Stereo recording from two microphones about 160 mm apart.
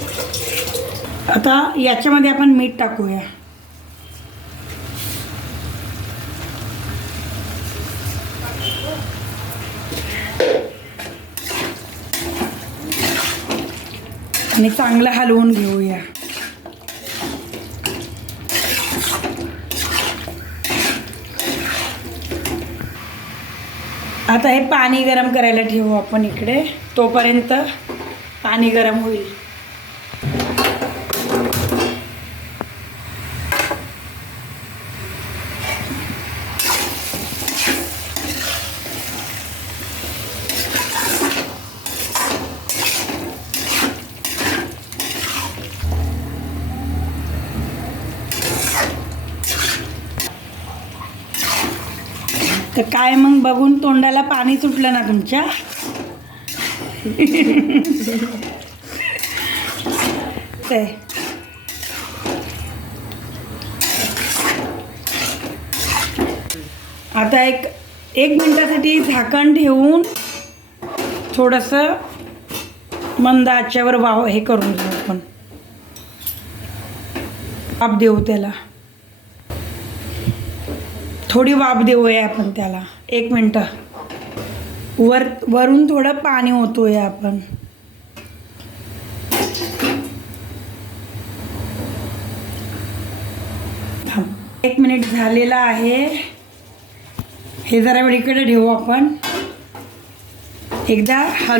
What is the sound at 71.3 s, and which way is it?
Speech, 35° right (ahead or behind).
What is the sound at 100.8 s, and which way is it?
Speech, 70° right (ahead or behind).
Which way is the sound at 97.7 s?
90° right.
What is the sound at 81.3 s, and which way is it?
A woman's voice, 40° right (ahead or behind).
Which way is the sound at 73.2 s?
40° right (ahead or behind).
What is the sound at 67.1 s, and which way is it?
A woman's voice, 55° right (ahead or behind).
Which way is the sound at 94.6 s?
90° right.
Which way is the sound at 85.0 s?
75° right (ahead or behind).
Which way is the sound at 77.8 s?
35° right (ahead or behind).